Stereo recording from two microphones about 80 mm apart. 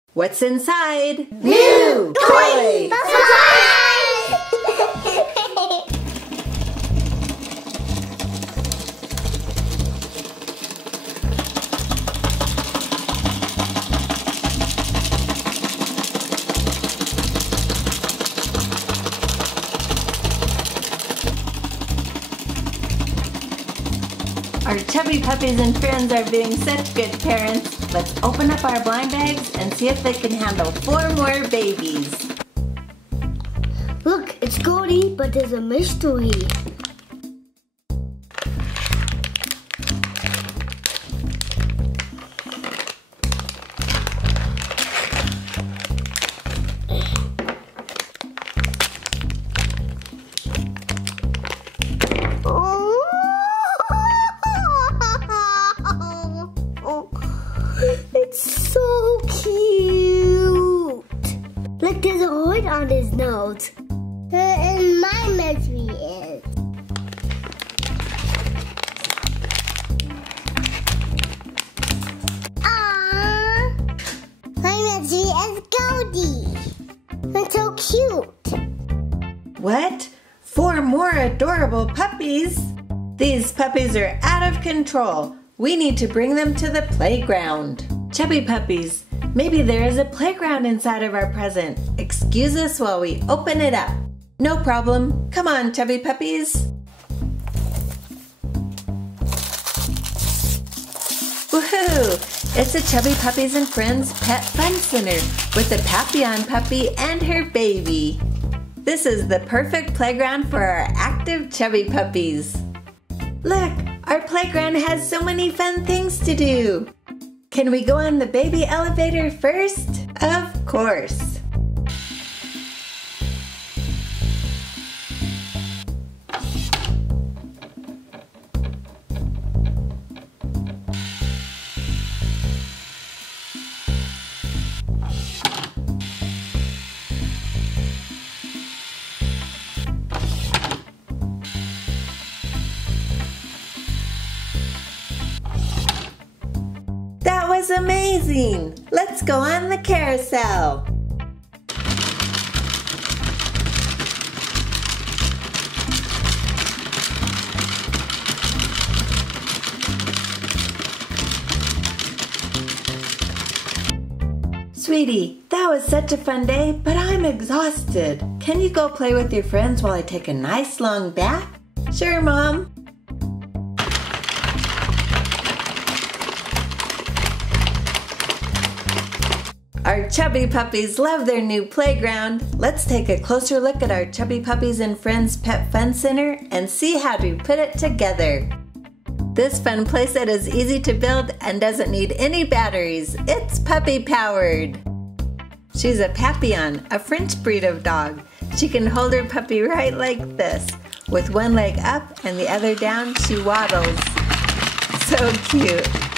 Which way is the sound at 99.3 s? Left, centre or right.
Centre.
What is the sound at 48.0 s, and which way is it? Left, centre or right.
Music, centre.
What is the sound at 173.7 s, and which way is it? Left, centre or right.
Music, centre.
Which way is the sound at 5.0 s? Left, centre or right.
Left.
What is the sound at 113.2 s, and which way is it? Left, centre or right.
Music, centre.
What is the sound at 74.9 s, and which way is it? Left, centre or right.
Child singing, left.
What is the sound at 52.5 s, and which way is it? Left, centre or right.
Music, left.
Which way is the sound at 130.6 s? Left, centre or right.
Centre.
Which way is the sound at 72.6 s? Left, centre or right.
Left.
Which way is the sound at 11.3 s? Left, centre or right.
Centre.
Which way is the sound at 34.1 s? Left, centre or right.
Left.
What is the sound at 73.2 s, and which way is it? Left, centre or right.
Music, left.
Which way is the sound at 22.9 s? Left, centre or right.
Centre.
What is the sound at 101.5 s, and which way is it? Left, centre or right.
Speech, centre.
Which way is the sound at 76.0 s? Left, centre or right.
Left.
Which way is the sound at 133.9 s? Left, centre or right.
Centre.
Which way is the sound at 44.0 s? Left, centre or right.
Left.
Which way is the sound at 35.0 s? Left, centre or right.
Left.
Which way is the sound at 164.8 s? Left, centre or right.
Centre.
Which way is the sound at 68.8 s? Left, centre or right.
Centre.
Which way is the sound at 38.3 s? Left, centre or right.
Centre.